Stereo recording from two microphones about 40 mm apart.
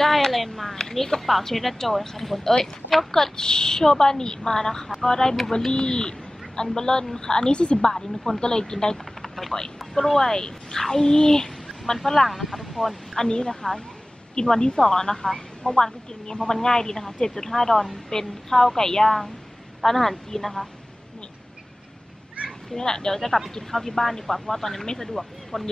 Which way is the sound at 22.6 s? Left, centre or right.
Centre.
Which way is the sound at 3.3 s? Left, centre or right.
Centre.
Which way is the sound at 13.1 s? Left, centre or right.
Centre.